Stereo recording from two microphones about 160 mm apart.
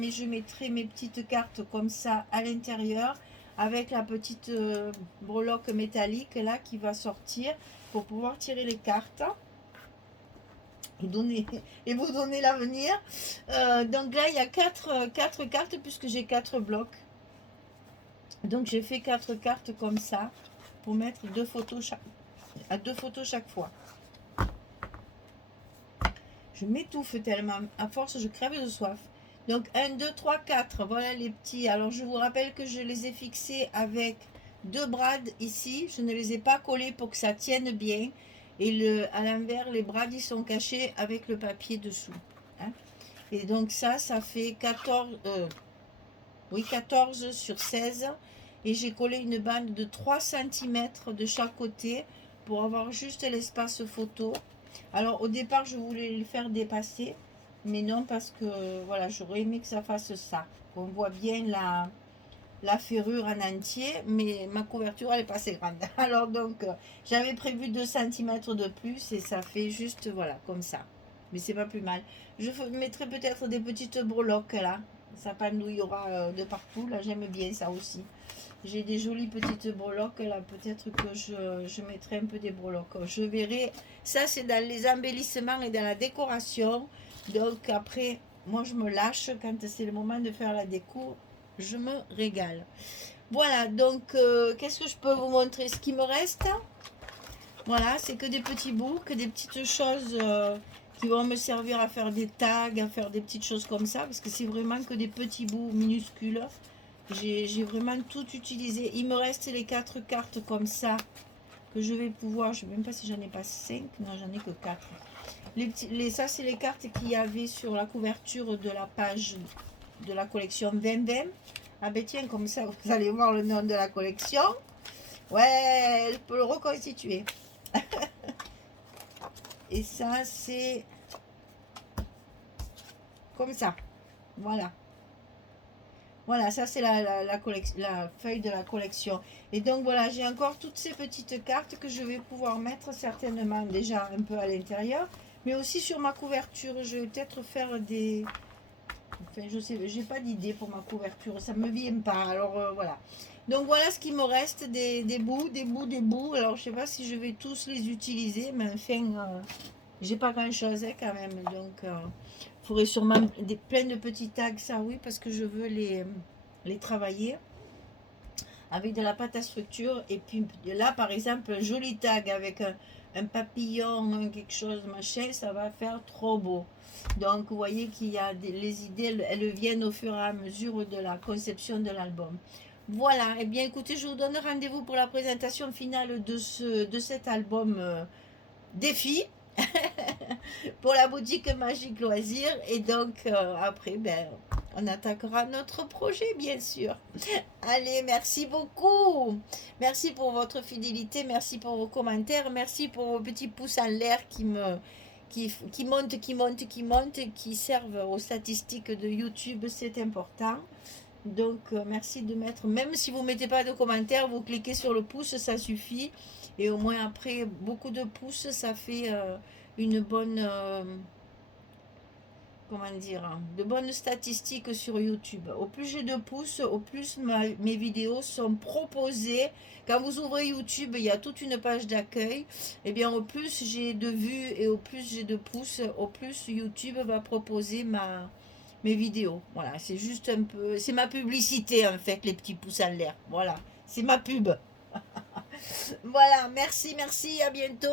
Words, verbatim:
Et je mettrai mes petites cartes comme ça à l'intérieur avec la petite euh, breloque métallique là qui va sortir pour pouvoir tirer les cartes et, donner, et vous donner l'avenir. Euh, donc là il y a quatre, quatre cartes puisque j'ai quatre blocs. Donc j'ai fait quatre cartes comme ça pour mettre deux photos chaque, à deux photos chaque fois. Je m'étouffe tellement, à force je crève de soif. Donc un, deux, trois, quatre, voilà les petits. Alors je vous rappelle que je les ai fixés avec deux brades ici. Je ne les ai pas collés pour que ça tienne bien. Et le, à l'envers, les brades ils sont cachés avec le papier dessous. Hein. Et donc ça, ça fait quatorze, euh, oui, quatorze sur seize. Et j'ai collé une bande de trois centimètres de chaque côté pour avoir juste l'espace photo. Alors au départ, je voulais les faire dépasser. Mais non, parce que voilà, j'aurais aimé que ça fasse ça. On voit bien la, la ferrure en entier, mais ma couverture, elle est pas assez grande. Alors donc, euh, j'avais prévu deux centimètres de plus et ça fait juste, voilà, comme ça. Mais c'est pas plus mal. Je mettrai peut-être des petites breloques là. Ça pendouillera euh, de partout. Là, j'aime bien ça aussi. J'ai des jolies petites breloques là. Peut-être que je, je mettrai un peu des breloques. Je verrai. Ça, c'est dans les embellissements et dans la décoration. Donc après, moi je me lâche quand c'est le moment de faire la déco, je me régale. Voilà, donc euh, qu'est-ce que je peux vous montrer? Ce qui me reste, voilà, c'est que des petits bouts, que des petites choses euh, qui vont me servir à faire des tags, à faire des petites choses comme ça, parce que c'est vraiment que des petits bouts minuscules. J'ai vraiment tout utilisé. Il me reste les quatre cartes comme ça, que je vais pouvoir, je ne sais même pas si j'en ai pas cinq, non j'en ai que quatre. Les petits, les, ça c'est les cartes qu'il y avait sur la couverture de la page de la collection vingt vingt. Ah ben tiens, comme ça vous allez voir le nom de la collection. Ouais, je peux le reconstituer. Et ça c'est comme ça. Voilà. Voilà, ça c'est la, la, la, la feuille de la collection. Et donc voilà, j'ai encore toutes ces petites cartes que je vais pouvoir mettre certainement déjà un peu à l'intérieur. Mais aussi sur ma couverture, je vais peut-être faire des... Enfin, je sais, j'ai pas d'idée pour ma couverture, ça me vient pas. Alors euh, voilà. Donc voilà ce qui me reste, des, des bouts, des bouts, des bouts. Alors je sais pas si je vais tous les utiliser, mais enfin, euh, j'ai pas grand-chose hein, quand même. Donc il euh, faudrait sûrement des, plein de petits tags, ça oui, parce que je veux les, les travailler avec de la pâte à structure. Et puis là, par exemple, un joli tag avec un... un papillon, quelque chose, machin, ça va faire trop beau. Donc, vous voyez qu'il y a des, les idées, elles viennent au fur et à mesure de la conception de l'album. Voilà, et eh bien écoutez, je vous donne rendez-vous pour la présentation finale de, ce, de cet album euh, défi pour la boutique Magique Loisirs. Et donc, euh, après, ben, on attaquera notre projet, bien sûr. Allez, merci beaucoup. Merci pour votre fidélité, merci pour vos commentaires, merci pour vos petits pouces en l'air qui me qui, qui montent, qui montent, qui montent, qui servent aux statistiques de YouTube, c'est important. Donc, euh, merci de mettre, même si vous ne mettez pas de commentaires, vous cliquez sur le pouce, ça suffit. Et au moins après, beaucoup de pouces, ça fait euh, une bonne... Euh, comment dire, de bonnes statistiques sur YouTube. Au plus j'ai de pouces, au plus ma, mes vidéos sont proposées. Quand vous ouvrez YouTube, il y a toute une page d'accueil. Et bien au plus j'ai de vues et au plus j'ai de pouces, au plus YouTube va proposer ma, mes vidéos. Voilà, c'est juste un peu, c'est ma publicité en fait, les petits pouces en l'air. Voilà, c'est ma pub. Voilà, merci, merci, à bientôt.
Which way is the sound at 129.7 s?
55° left (ahead or behind).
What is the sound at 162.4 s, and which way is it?
Speech, 40° left (ahead or behind).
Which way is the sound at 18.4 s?
50° left (ahead or behind).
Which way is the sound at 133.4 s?
55° left (ahead or behind).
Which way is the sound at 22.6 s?
50° left (ahead or behind).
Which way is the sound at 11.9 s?
55° left (ahead or behind).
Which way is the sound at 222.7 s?
55° left (ahead or behind).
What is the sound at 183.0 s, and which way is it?
A woman's voice, 55° left (ahead or behind).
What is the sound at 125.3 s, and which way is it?
Speech, 55° left (ahead or behind).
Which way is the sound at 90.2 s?
50° left (ahead or behind).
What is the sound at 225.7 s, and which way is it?
Speech, 50° left (ahead or behind).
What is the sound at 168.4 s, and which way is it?
Speech, 50° left (ahead or behind).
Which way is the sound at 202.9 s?
60° left (ahead or behind).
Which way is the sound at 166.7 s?
45° left (ahead or behind).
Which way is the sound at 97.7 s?
55° left (ahead or behind).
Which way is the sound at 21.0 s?
50° left (ahead or behind).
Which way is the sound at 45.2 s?
50° left (ahead or behind).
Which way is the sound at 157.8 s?
50° left (ahead or behind).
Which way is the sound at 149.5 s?
50° left (ahead or behind).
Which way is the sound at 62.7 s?
50° left (ahead or behind).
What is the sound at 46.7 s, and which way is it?
Speech, 50° left (ahead or behind).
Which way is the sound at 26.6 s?
55° left (ahead or behind).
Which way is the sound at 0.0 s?
50° left (ahead or behind).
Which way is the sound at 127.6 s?
50° left (ahead or behind).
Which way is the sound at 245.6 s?
60° left (ahead or behind).